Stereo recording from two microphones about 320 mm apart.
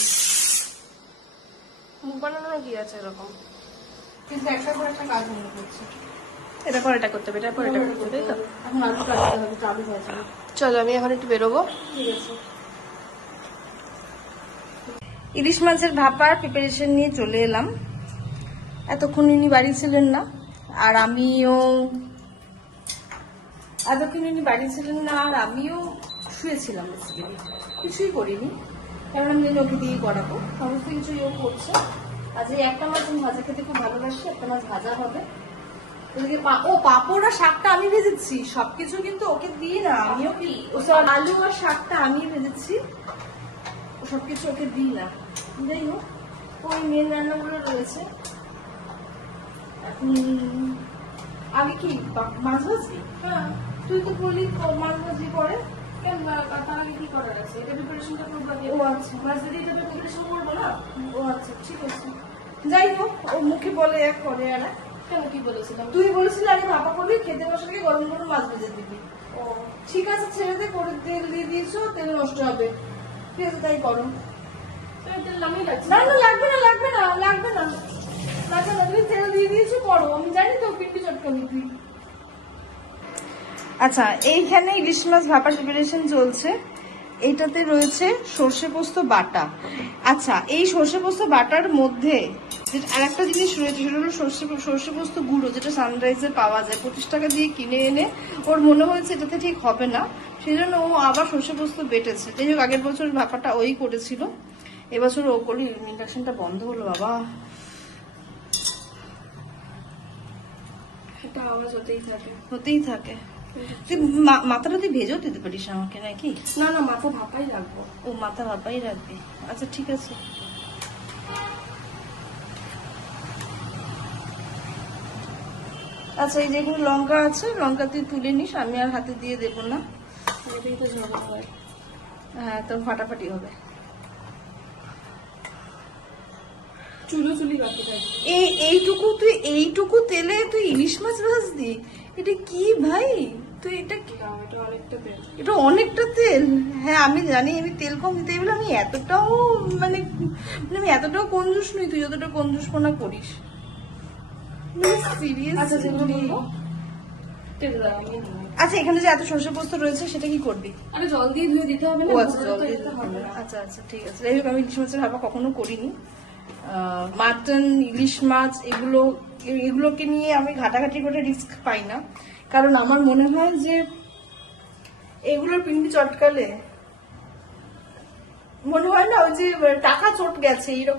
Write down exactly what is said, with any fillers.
মুখ বানানোর কি আছে এরকম, কিন্তু একটা করে একটা কাজ মনে করছি। এটা পরে এটা করতে হবে, এটা পরে এটা করতে হবে, তাই তো? এখন আলু কাটতে হবে, আলু ভাজা। চলো আমি এখন একটু বেরোবো। ঠিক আছে। ইলিশ মাছের ভাপার প্রিপারেশন নিয়ে চলে এলাম। এতক্ষণ ইনি বাড়ি ছিলেন না, আর আমিও এতক্ষণ ইনি বাড়ি ছিলেন না আর আমিও শুয়েছিলাম। বেসিক্যালি কিছুই করিনি, কারণ আমি ওকে দিয়ে করাবো, সমস্ত কিছু ও করছে। আজ এই একটা মাছ আমি ভাজা খেতে খুব ভালোবাসি, একটা মাছ ভাজা হবে। ওদিকে ও পাপড় আর শাকটা আমি ভেজেছি, সবকিছু কিন্তু ওকে দিই না, আমিও কি আলু আর শাকটা আমি ভেজেছি, সবকিছু ওকে দিই না। যাই হোক, ওই মেন রান্নাগুলো রয়েছে। এখন আগে কি মাছ ভাজবি? হ্যাঁ, তুই তো বলি মাছ ভাজবি পরে, কেন তার আগে কি করার আছে? এটা প্রিপারেশনটা করবো আগে। ও আচ্ছা, মাছ দিয়ে এটা প্রিপারেশন করবো না? ও আচ্ছা, ঠিক আছে। যাই হোক, ও মুখে বলে এক করে আর কেন, কি বলেছিলাম? তুই বলেছিলি আগে ভাপা করবি, খেতে বসে গরম গরম মাছ ভেজে দিবি। ও ঠিক আছে, ছেড়ে দে, করে তেল দিয়ে দিয়েছো, তেল নষ্ট হবে। ঠিক আছে, তাই করো। না না, লাগবে না লাগবে না লাগবে না লাগবে না, তুমি তেল দিয়ে দিয়েছো, করো। আমি জানি তো পিন্ডি চটকাবি তুই। আচ্ছা, এইখানে ইলিশ মাছ ভাপার প্রিপারেশন চলছে। এইটাতে রয়েছে সর্ষে পোস্ত বাটা। আচ্ছা, এই সর্ষে পোস্ত বাটার মধ্যে আর একটা জিনিস রয়েছে, সেটা হলো সর্ষে সর্ষে পোস্ত গুঁড়ো, যেটা সানরাইজে পাওয়া যায়। পঁচিশ টাকা দিয়ে কিনে এনে ওর মনে হয়েছে এটাতে ঠিক হবে না, সেই জন্য ও আবার সর্ষে পোস্ত বেটেছে। যাই হোক, আগের বছর ভাপাটা ওই করেছিল, এবছর ও করলি। ইন্ডাকশনটা বন্ধ হলো বাবা, এটা আওয়াজ হতেই থাকে হতেই থাকে। তুই মাথাটা তুই ভেজেও দিতে পারিস আমাকে নাকি? না না, মাথা ভাপাই রাখবো। ও মাথা ভাপাই রাখবি, আচ্ছা ঠিক আছে। আচ্ছা, এই যেগুলো লঙ্কা আছে, লঙ্কা তুই তুলে নিস, আমি আর হাতে দিয়ে দেবো না। হ্যাঁ, তোর ফাটাফাটি হবে। চুলো চুলি বাকি থাকবে। এই এইটুকু তুই এইটুকু তেলে তুই ইলিশ মাছ ভাজবি? এটা কি ভাই, তুই এটা অনেকটা তেল, এটা অনেকটা তেল। হ্যাঁ আমি জানি, আমি তেল কম দিতে বলে আমি এতটাও মানে আমি এতটাও কঞ্জুস নই, তুই যতটা কঞ্জুসপনা করিস। আচ্ছা, এখানে যে এত সর্ষে পোস্ত রয়েছে সেটা কি করবি? আরে জল দিয়ে ধুয়ে দিতে হবে না? আচ্ছা, জল দিয়ে দিতে হবে না। আচ্ছা আচ্ছা, ঠিক আছে। যাই হোক, আমি ইলিশ মাছের ভাপা কখনো করিনি। মাটন, ইলিশ মাছ এগুলো এগুলোকে নিয়ে আমি ঘাটাঘাটি করে রিস্ক পাই না, কারণ আমার মনে হয় যে এগুলোর পিন্ডি চটকালে মনে হয় না ওই যে টাকা চট গেছে এইরকম।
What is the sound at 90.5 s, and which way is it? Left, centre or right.
A woman's voice, centre.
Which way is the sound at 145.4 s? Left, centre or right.
Centre.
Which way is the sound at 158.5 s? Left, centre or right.
Centre.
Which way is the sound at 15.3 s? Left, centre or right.
Centre.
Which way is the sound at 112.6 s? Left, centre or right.
Centre.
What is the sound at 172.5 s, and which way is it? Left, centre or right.
A woman's voice, centre.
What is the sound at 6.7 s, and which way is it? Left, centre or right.
A woman's voice, centre.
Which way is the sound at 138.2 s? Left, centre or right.
Centre.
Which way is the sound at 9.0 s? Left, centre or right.
Centre.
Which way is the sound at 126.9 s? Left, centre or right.
Centre.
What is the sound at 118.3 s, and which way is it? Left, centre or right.
A woman's voice, centre.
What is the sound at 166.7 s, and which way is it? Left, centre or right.
Speech, centre.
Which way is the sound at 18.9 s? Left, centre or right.
Centre.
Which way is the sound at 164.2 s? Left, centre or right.
Centre.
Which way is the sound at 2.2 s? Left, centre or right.
Centre.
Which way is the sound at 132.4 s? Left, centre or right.
Centre.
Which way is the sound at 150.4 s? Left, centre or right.
Centre.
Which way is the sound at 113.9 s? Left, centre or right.
Centre.